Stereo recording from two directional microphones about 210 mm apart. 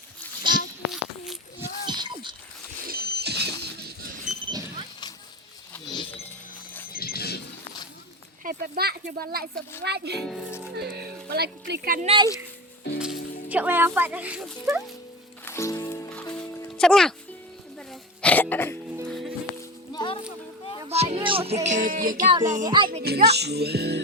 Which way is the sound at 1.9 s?
20° right (ahead or behind).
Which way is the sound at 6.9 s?
45° left (ahead or behind).